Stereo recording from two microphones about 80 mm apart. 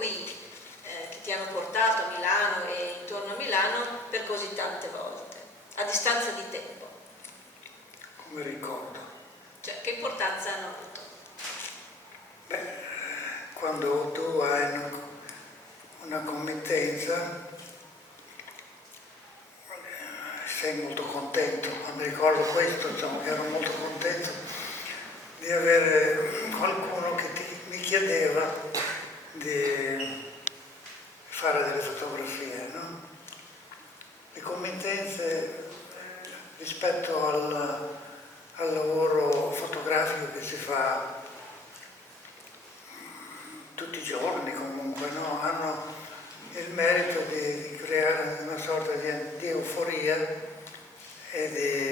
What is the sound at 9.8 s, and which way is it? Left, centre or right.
A man's voice, left.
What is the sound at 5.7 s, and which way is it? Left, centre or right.
A woman's voice, left.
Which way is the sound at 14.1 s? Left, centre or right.
Left.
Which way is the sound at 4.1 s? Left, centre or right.
Left.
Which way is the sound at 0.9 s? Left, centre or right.
Left.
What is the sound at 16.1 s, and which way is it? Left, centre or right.
A man's voice, left.